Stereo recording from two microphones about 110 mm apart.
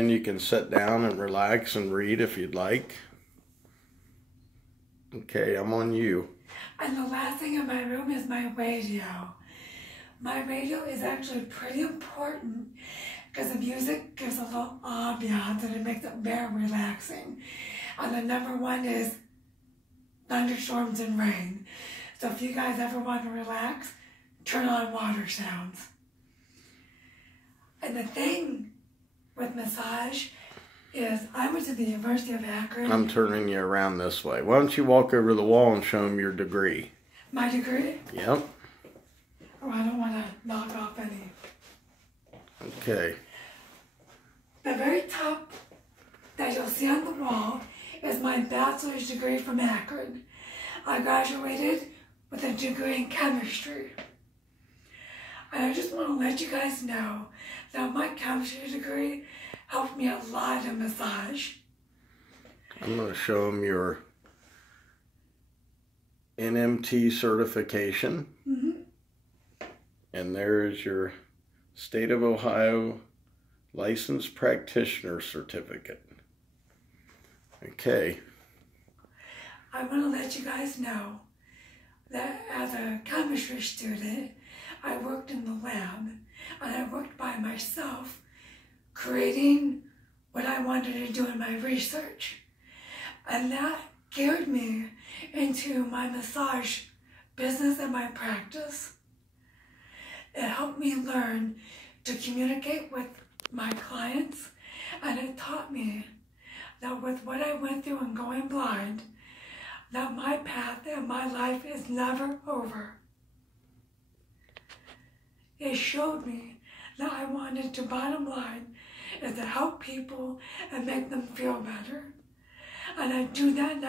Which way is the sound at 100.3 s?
Centre (ahead or behind).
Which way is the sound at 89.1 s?
Centre (ahead or behind).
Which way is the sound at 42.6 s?
Centre (ahead or behind).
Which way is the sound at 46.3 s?
35° right (ahead or behind).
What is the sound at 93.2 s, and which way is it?
Speech, centre (ahead or behind).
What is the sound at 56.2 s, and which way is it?
Speech, centre (ahead or behind).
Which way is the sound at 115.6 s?
Centre (ahead or behind).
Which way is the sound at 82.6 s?
Centre (ahead or behind).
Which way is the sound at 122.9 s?
Centre (ahead or behind).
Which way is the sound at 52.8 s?
5° right (ahead or behind).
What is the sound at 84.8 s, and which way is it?
Speech, centre (ahead or behind).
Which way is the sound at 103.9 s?
Centre (ahead or behind).